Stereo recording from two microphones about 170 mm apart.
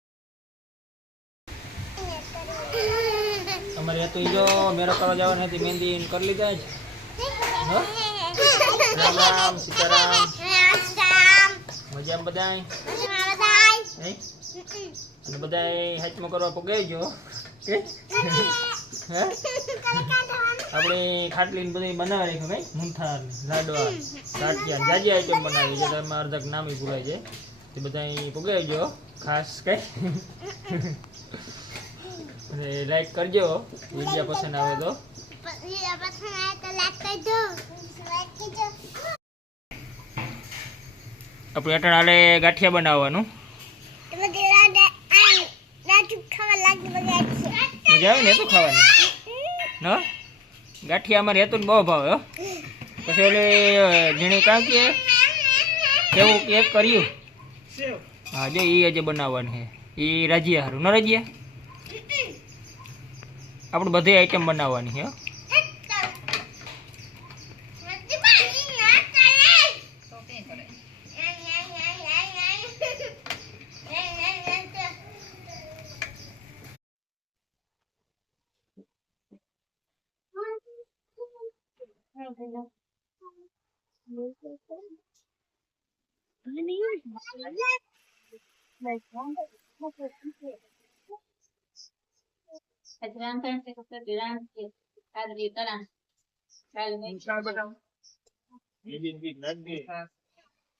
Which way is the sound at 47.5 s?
25° right (ahead or behind).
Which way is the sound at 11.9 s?
20° right (ahead or behind).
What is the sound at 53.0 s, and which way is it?
A man's voice, 10° right (ahead or behind).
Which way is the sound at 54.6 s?
25° right (ahead or behind).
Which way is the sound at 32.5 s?
25° right (ahead or behind).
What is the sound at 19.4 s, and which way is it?
A child's voice, 5° left (ahead or behind).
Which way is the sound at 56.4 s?
5° right (ahead or behind).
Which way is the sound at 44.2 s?
35° right (ahead or behind).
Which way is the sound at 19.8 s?
15° left (ahead or behind).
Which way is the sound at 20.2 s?
15° left (ahead or behind).